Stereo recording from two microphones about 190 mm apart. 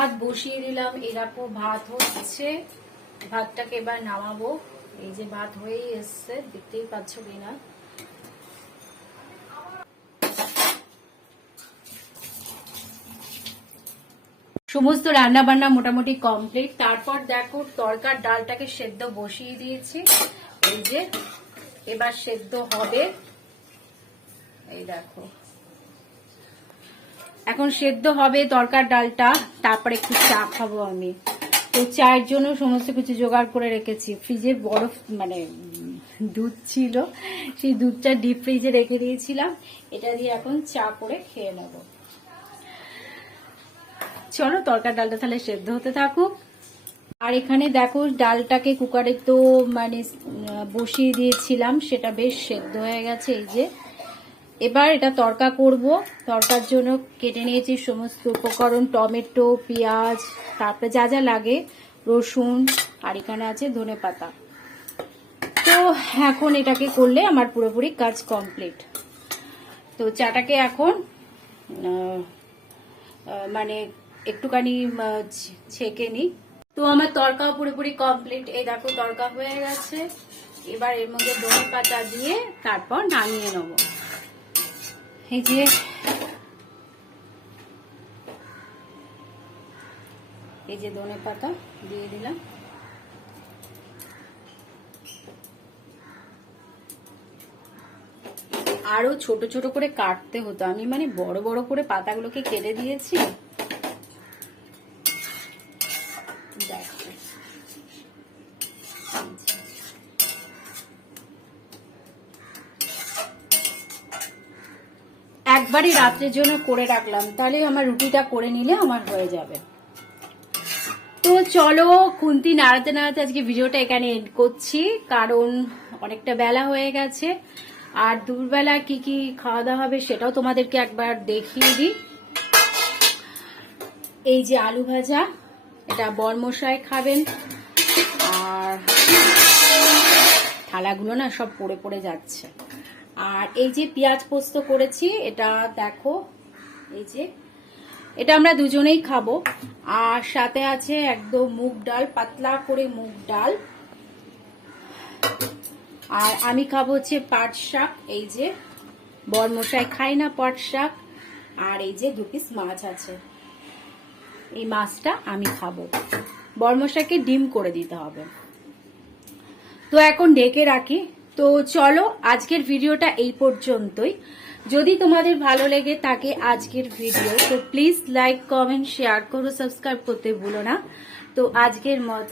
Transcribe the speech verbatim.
ভাত বসিয়ে দিলাম, এরকম ভাত হচ্ছে, ভাতটাকে এবার নামাবো। এই যে ভাত হয়েই এসছে, দেখতেই পাচ্ছ কিনা। সমস্ত রান্না বান্না মোটামুটি কমপ্লিট। তারপর দেখো তরকার ডালটাকে সেদ্ধ বসিয়ে দিয়েছি, এই যে এবার সেদ্ধ হবে। এই দেখো এখন সেদ্ধ হবে তরকার ডালটা, তারপরে একটু চা খাবো আমি। তো চায়ের জন্য সমস্ত কিছু জোগাড় করে রেখেছি। ফ্রিজে বরফ মানে দুধ ছিল, সেই দুধটা ডিপ ফ্রিজে রেখে দিয়েছিলাম। এটা দিয়ে এখন চা করে খেয়ে নেব। চলো তরকার ডালটা তাহলে সেদ্ধ হতে থাকুক। আর এখানে দেখো ডালটাকে কুকারে তো মানে বসিয়ে দিয়েছিলাম, সেটা বেশ সেদ্ধ হয়ে গেছে। এই যে এবার এটা তরকা করব। তরকার জন্য কেটে নিয়েছি সমস্ত উপকরণ, টমেটো, পেঁয়াজ, তারপরে যা যা লাগে, রসুন, আর এখানে আছে ধনেপাতা। তো এখন এটাকে করলে আমার পুরোপুরি কাজ কমপ্লিট। তো চাটাকে এখন মানে একটুখানি ছেঁকে নিই। তো আমার তরকাও পুরোপুরি কমপ্লিট। এই দেখো তরকা হয়ে গেছে। এবার এর মধ্যে ধনেপাতা দিয়ে তারপর নামিয়ে নেব। এই যে এই যে ধনেপাতা দিয়ে দিলাম। আরো ছোট ছোট করে কাটতে হতো, আমি মানে বড় বড় করে পাতাগুলোকে কেটে দিয়েছি। একবারই রাত্রের জন্য করে রাখলাম, তাহলে আমার রুটিটা করে নিলে আমার হয়ে যাবে। তো চলো খুন্তি নাড়াতে নাড়াতে আজকে ভিডিওটা এখানে এন্ড করছি, কারণ অনেকটা বেলা হয়ে গেছে। আর দুপুরবেলা কি কি খাওয়া দাওয়া হবে সেটাও তোমাদেরকে একবার দেখিয়ে দিই। এই যে আলু ভাজা, এটা বরমশাই খাবেন। আর থালাগুলো না সব পড়ে পড়ে যাচ্ছে। আর এই যে পেঁয়াজ পোস্ত করেছি, এটা দেখো, এই যে এটা আমরা দুজনেই খাবো। আর সাথে আছে একদম মুগ ডাল, পাতলা করে মুগ ডাল। আর আমি খাবো হচ্ছে পাট শাক, এই যে বরমশাই খাই না পাট শাক। আর এই যে দু পিস মাছ আছে, এই মাছটা আমি খাবো। বরমশাইকে ডিম করে দিতে হবে। তো এখন ডেকে রাখি। তো চলো আজকের ভিডিওটা এই পর্যন্তই। যদি তোমাদের ভালো লেগে থাকে আজকের ভিডিও, তো প্লিজ লাইক, কমেন্ট, শেয়ার করো, সাবস্ক্রাইব করতে ভুলো না। তো আজকের মতো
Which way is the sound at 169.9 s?
Centre (ahead or behind).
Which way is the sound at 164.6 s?
10° right (ahead or behind).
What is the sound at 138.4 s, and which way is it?
A woman's voice, 10° right (ahead or behind).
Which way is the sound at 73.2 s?
Centre (ahead or behind).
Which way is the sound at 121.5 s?
5° left (ahead or behind).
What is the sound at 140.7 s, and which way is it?
A woman's voice, centre (ahead or behind).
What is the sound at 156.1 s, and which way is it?
Speech, 10° left (ahead or behind).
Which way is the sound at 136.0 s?
Centre (ahead or behind).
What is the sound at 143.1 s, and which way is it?
A woman's voice, 35° left (ahead or behind).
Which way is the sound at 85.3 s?
Centre (ahead or behind).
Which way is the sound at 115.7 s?
Centre (ahead or behind).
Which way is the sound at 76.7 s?
10° left (ahead or behind).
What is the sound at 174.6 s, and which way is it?
A woman's voice, 10° right (ahead or behind).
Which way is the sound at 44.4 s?
5° left (ahead or behind).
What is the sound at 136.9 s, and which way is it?
A woman's voice, 10° right (ahead or behind).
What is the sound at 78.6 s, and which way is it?
A woman's voice, centre (ahead or behind).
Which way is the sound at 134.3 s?
40° left (ahead or behind).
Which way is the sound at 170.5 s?
10° left (ahead or behind).